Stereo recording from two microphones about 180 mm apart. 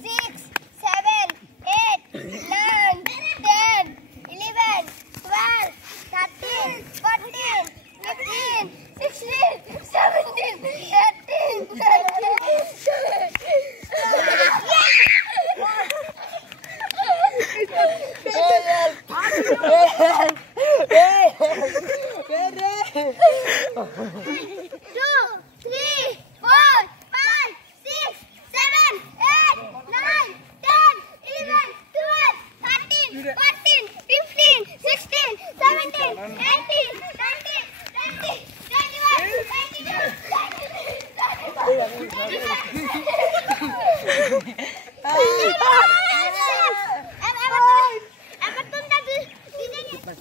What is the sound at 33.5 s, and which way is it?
Children playing, 55° right (ahead or behind).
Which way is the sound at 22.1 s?
35° left (ahead or behind).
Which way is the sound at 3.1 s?
65° right (ahead or behind).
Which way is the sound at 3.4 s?
45° right (ahead or behind).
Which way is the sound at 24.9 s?
70° right (ahead or behind).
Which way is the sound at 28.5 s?
70° right (ahead or behind).